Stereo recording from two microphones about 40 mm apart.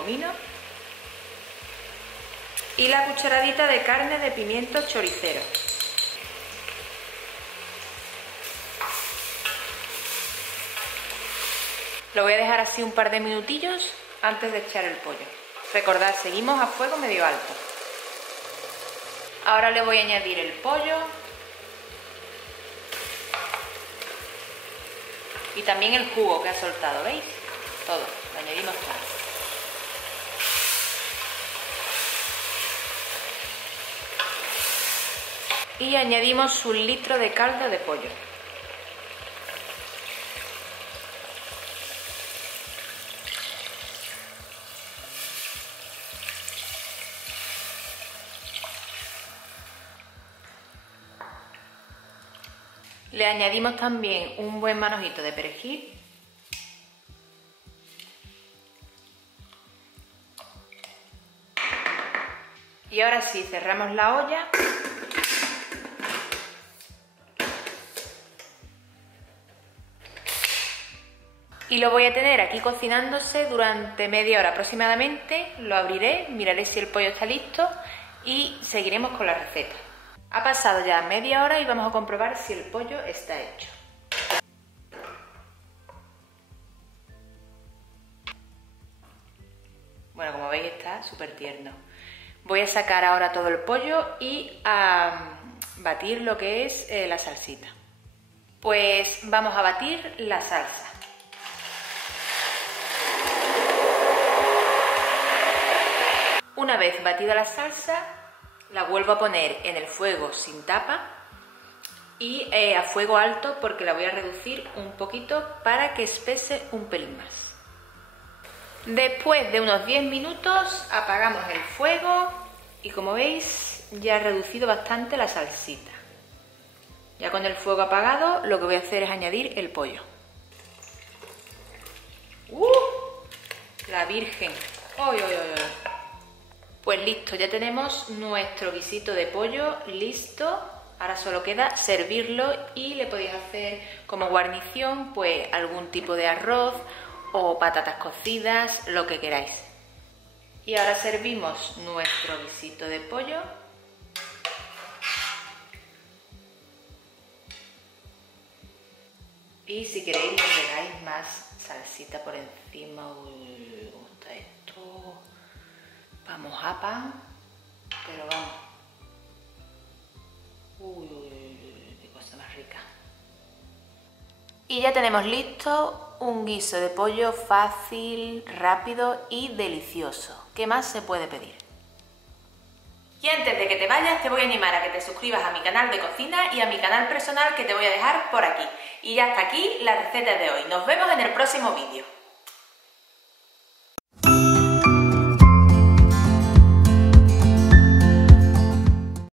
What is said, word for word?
vino y la cucharadita de carne de pimiento choricero. Lo voy a dejar así un par de minutillos antes de echar el pollo. Recordad, seguimos a fuego medio alto. Ahora le voy a añadir el pollo y también el jugo que ha soltado, ¿veis? Todo, lo añadimos todo. Y añadimos un litro de caldo de pollo. Le añadimos también un buen manojito de perejil. Y ahora sí, cerramos la olla. Y lo voy a tener aquí cocinándose durante media hora aproximadamente. Lo abriré, miraré si el pollo está listo y seguiremos con la receta. Ha pasado ya media hora y vamos a comprobar si el pollo está hecho. Bueno, como veis está súper tierno. Voy a sacar ahora todo el pollo y a batir lo que es eh, la salsita. Pues vamos a batir la salsa. Una vez batida la salsa, la vuelvo a poner en el fuego sin tapa y eh, a fuego alto porque la voy a reducir un poquito para que espese un pelín más. Después de unos diez minutos apagamos el fuego y como veis ya he reducido bastante la salsita. Ya con el fuego apagado lo que voy a hacer es añadir el pollo. ¡Uh! La Virgen. ¡Oy, oy, oy, oy! Pues listo, ya tenemos nuestro guisito de pollo listo. Ahora solo queda servirlo y le podéis hacer como guarnición pues algún tipo de arroz o patatas cocidas, lo que queráis. Y ahora servimos nuestro guisito de pollo. Y si queréis le agregáis más salsita por encima. Uy, ¿cómo está esto? Vamos a pan, pero vamos. Uy, uy, uy, qué cosa más rica. Y ya tenemos listo un guiso de pollo fácil, rápido y delicioso. ¿Qué más se puede pedir? Y antes de que te vayas te voy a animar a que te suscribas a mi canal de cocina y a mi canal personal que te voy a dejar por aquí. Y ya hasta aquí la receta de hoy. Nos vemos en el próximo vídeo.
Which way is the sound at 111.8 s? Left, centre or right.
Right.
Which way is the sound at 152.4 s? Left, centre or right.
Right.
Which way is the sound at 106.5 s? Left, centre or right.
Right.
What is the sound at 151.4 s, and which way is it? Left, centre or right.
A man's voice, right.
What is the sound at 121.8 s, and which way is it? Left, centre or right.
Speech, centre.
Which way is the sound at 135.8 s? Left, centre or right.
Centre.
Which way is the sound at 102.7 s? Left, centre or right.
Centre.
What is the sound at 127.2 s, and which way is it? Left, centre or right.
A woman's voice, right.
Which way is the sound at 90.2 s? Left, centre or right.
Right.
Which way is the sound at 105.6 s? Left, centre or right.
Centre.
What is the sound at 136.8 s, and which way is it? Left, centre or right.
A man's voice, right.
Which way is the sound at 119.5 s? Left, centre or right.
Right.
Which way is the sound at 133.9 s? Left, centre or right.
Right.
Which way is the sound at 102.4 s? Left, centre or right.
Left.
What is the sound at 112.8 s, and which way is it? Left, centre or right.
A woman's voice, right.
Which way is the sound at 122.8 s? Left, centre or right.
Right.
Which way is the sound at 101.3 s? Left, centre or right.
Centre.